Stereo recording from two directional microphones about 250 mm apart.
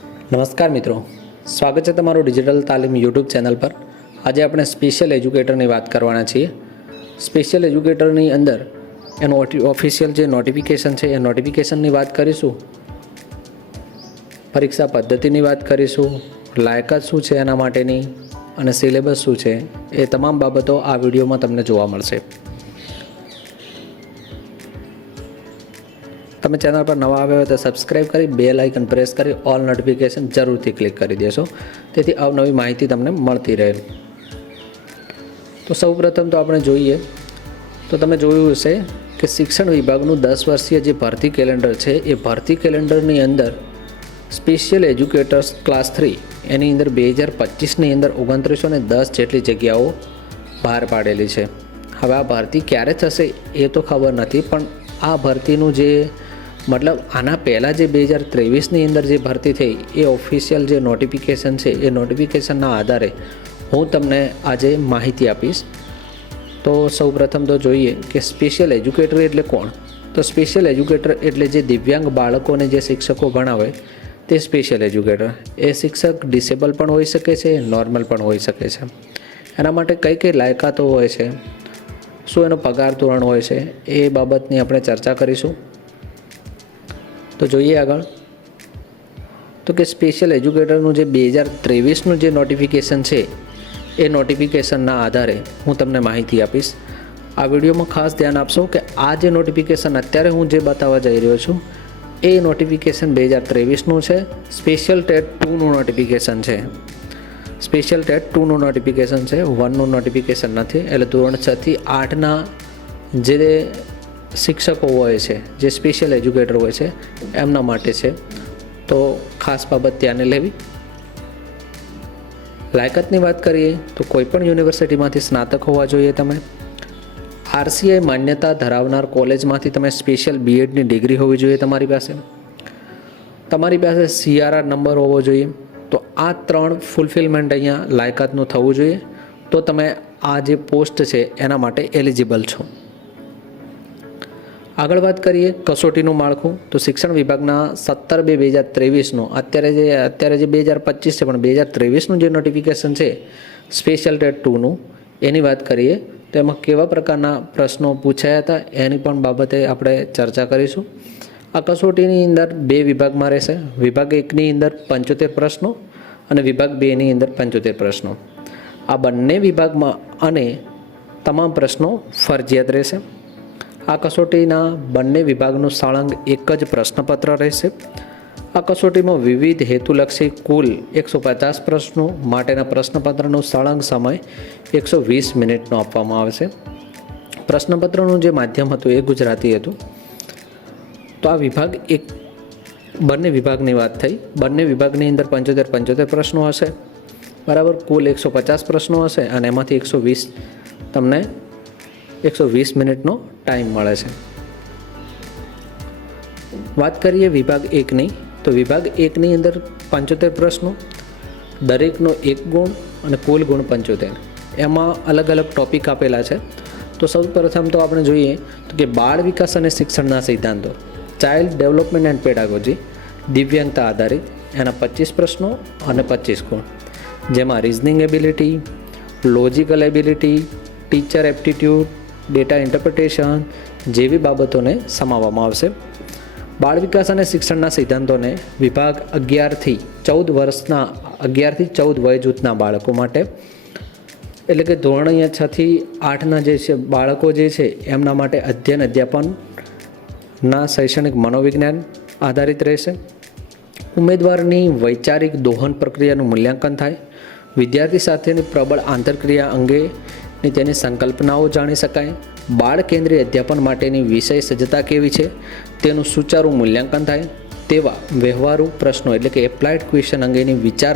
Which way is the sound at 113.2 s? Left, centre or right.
Left.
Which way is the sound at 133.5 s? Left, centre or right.
Left.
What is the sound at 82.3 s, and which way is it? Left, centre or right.
Speech, left.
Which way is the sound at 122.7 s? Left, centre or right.
Left.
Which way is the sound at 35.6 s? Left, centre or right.
Left.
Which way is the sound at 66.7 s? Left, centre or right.
Left.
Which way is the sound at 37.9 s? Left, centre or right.
Left.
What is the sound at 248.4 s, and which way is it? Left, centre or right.
Speech, left.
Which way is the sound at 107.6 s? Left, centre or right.
Left.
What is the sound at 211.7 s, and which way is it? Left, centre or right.
Speech, left.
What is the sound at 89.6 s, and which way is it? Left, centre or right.
Speech, left.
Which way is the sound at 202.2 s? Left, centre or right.
Left.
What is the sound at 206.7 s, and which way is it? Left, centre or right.
Speech, left.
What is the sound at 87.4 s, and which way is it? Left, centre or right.
Speech, left.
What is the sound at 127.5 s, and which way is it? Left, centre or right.
Speech, left.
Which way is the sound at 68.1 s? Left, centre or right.
Left.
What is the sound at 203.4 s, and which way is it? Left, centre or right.
Speech, left.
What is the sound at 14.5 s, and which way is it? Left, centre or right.
Speech, left.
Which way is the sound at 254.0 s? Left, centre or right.
Left.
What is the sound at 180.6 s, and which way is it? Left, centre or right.
Speech, left.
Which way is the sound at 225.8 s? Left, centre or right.
Left.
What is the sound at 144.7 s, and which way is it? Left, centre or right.
A man's voice, left.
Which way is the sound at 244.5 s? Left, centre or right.
Left.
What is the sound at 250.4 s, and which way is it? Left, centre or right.
Speech, left.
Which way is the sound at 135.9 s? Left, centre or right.
Left.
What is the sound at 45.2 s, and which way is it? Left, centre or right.
Speech, left.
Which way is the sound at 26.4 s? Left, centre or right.
Left.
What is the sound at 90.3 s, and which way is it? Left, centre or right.
Speech, left.